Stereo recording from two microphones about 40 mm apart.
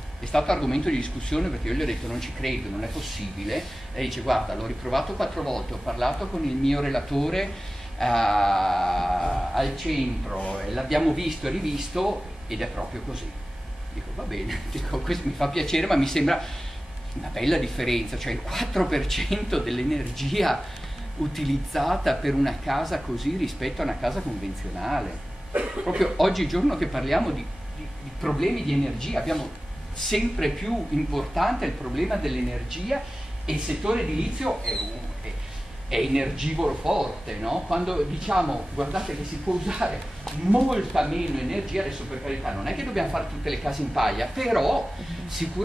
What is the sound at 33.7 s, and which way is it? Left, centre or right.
Speech, centre.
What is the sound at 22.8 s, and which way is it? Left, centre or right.
Speech, centre.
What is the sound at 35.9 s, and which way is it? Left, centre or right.
Speech, centre.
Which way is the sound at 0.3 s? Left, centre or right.
Centre.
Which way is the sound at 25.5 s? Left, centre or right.
Right.